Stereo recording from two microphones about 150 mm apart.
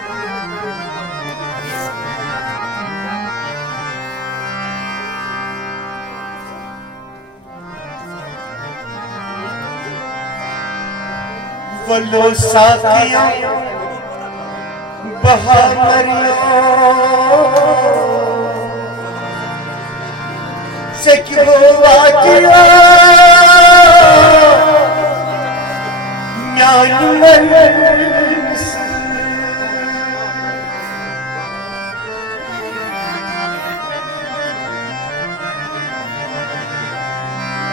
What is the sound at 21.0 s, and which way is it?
Music, 30° left (ahead or behind).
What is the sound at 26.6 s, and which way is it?
Music, 30° left (ahead or behind).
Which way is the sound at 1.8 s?
Centre (ahead or behind).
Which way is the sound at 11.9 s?
30° left (ahead or behind).